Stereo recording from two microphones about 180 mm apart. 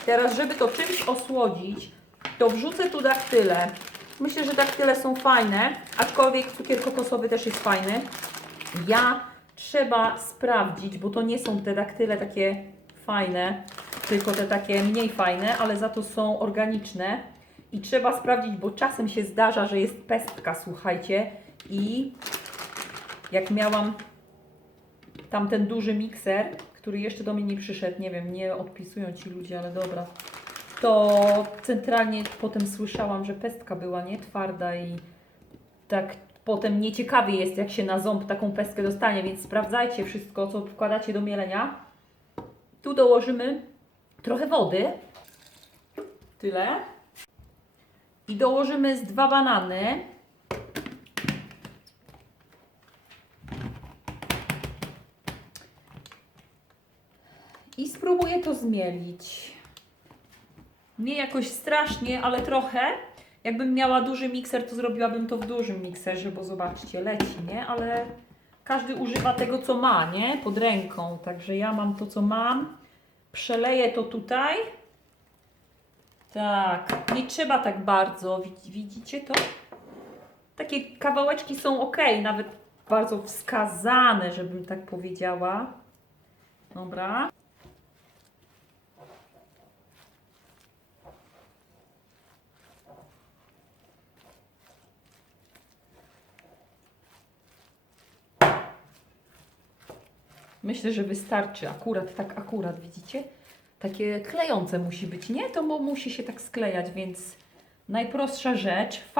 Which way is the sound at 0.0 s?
15° left (ahead or behind).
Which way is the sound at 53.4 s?
Centre (ahead or behind).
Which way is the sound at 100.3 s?
Centre (ahead or behind).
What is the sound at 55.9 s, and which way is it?
Typing, centre (ahead or behind).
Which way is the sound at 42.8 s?
10° left (ahead or behind).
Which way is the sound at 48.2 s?
15° left (ahead or behind).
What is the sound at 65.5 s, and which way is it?
Speech, 10° left (ahead or behind).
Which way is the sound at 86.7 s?
15° left (ahead or behind).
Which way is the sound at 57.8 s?
20° left (ahead or behind).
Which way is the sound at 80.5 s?
5° left (ahead or behind).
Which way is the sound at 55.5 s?
15° left (ahead or behind).